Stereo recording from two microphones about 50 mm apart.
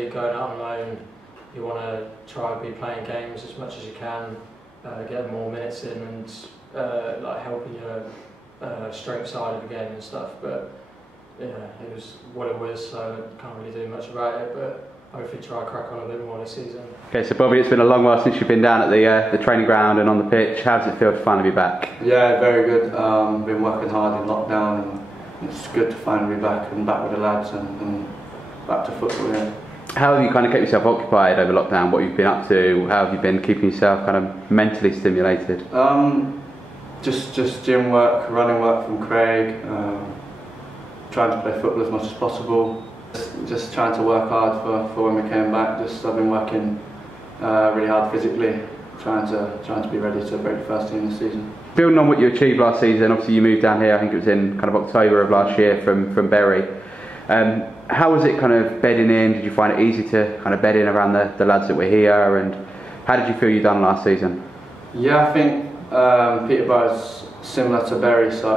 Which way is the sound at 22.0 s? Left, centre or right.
Centre.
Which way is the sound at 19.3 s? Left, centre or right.
Left.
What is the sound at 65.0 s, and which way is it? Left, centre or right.
Speech, centre.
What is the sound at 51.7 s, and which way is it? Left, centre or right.
A man's voice, centre.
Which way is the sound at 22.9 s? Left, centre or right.
Centre.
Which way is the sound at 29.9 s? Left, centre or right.
Left.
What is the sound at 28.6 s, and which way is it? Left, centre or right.
Speech, centre.